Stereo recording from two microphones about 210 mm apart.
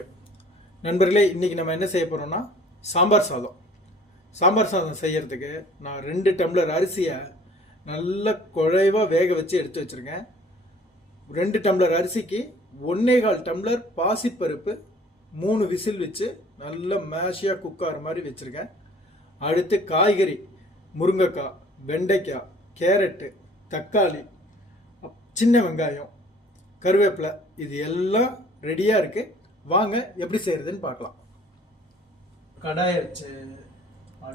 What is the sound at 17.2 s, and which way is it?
A man's voice, 25° left (ahead or behind).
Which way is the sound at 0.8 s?
30° left (ahead or behind).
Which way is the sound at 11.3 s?
30° left (ahead or behind).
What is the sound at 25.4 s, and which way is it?
Speech, 35° left (ahead or behind).